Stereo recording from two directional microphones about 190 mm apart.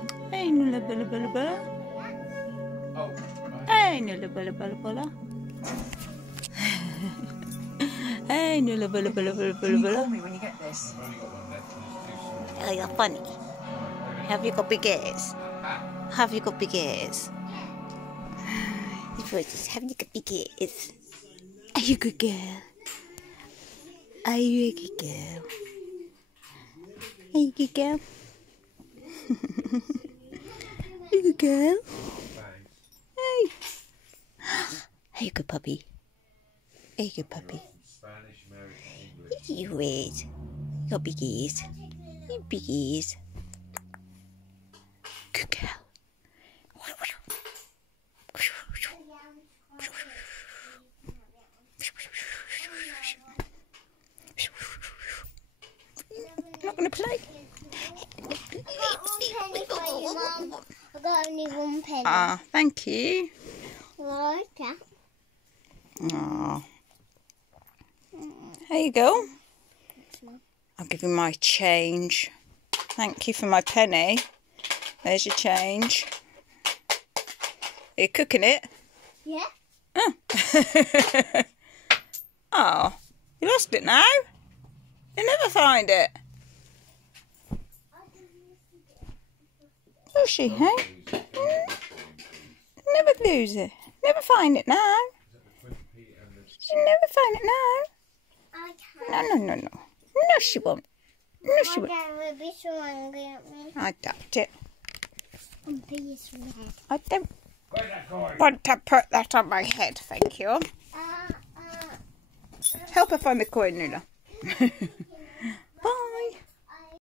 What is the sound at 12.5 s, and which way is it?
Speech, 5° right (ahead or behind).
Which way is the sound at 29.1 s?
5° left (ahead or behind).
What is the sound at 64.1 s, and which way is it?
A child's voice, 30° right (ahead or behind).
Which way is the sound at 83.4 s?
10° left (ahead or behind).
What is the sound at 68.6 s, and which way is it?
Speech, 5° left (ahead or behind).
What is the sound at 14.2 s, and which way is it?
Speech, 5° right (ahead or behind).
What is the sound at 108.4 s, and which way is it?
Speech, 10° right (ahead or behind).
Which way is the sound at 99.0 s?
5° left (ahead or behind).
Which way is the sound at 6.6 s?
5° left (ahead or behind).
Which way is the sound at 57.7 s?
10° left (ahead or behind).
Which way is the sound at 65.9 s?
10° left (ahead or behind).